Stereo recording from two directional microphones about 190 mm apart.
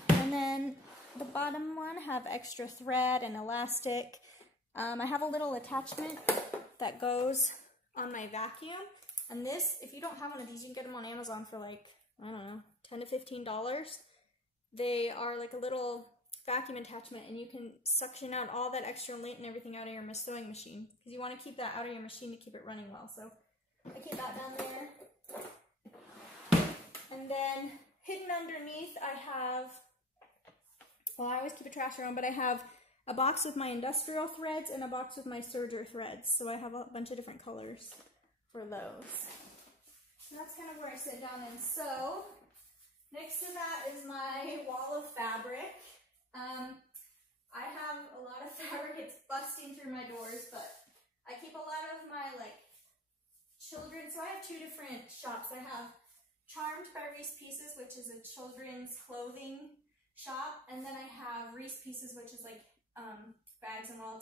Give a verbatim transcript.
And then the bottom one have extra thread and elastic. Um, I have a little attachment that goes on my vacuum. And this, if you don't have one of these, you can get them on Amazon for like, I don't know, ten to fifteen dollars. They are like a little vacuum attachment, and you can suction out all that extra lint and everything out of your sewing machine, because you want to keep that out of your machine to keep it running well. So I keep that down there. And then hidden underneath I have, well, I always keep a trash around, but I have a box with my industrial threads and a box with my serger threads. So I have a bunch of different colors for those. And that's kind of where I sit down and sew. Next to that is my wall of fabric. Um, I have a lot of fabric. It's busting through my doors, but I keep a lot of my like children. So I have two different shops. I have Charmed by Reese Pieces, which is a children's clothing shop, and then I have Reese Pieces, which is like um, bags and wallets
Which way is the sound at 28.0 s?
40° left (ahead or behind).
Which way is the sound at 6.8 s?
25° left (ahead or behind).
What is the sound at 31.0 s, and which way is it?
A woman's voice, 40° left (ahead or behind).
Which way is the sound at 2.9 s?
10° right (ahead or behind).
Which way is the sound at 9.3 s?
15° left (ahead or behind).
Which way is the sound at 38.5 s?
10° left (ahead or behind).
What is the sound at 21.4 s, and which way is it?
A woman's voice, 30° left (ahead or behind).